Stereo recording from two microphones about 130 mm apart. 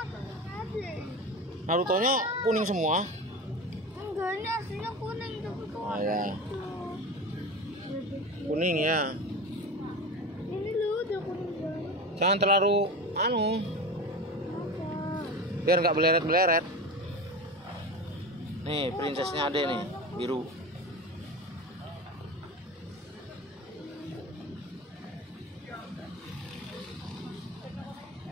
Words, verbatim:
Naruto-nya kuning semua? Enggak, ini aslinya kuning tapi kok oh, ya. Kuning ya. Ini lu udah kuning banget. Jangan terlalu anu. Apa? Biar nggak beleret-beleret. Nih, princessnya ada nih, biru.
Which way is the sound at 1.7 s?
90° right.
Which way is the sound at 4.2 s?
20° right (ahead or behind).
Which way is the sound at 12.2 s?
65° right (ahead or behind).